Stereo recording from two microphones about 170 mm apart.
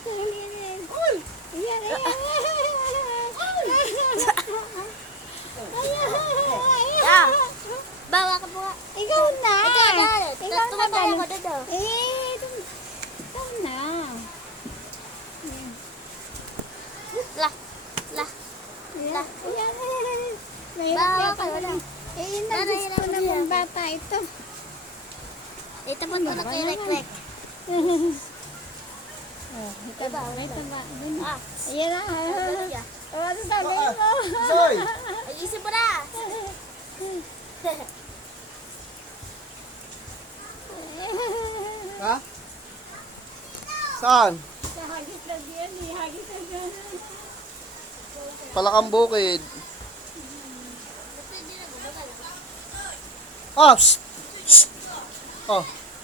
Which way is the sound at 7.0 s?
10° left (ahead or behind).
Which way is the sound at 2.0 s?
35° left (ahead or behind).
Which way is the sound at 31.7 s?
25° left (ahead or behind).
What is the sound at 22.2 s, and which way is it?
A child's voice, 5° left (ahead or behind).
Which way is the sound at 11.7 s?
15° left (ahead or behind).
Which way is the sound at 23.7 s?
40° left (ahead or behind).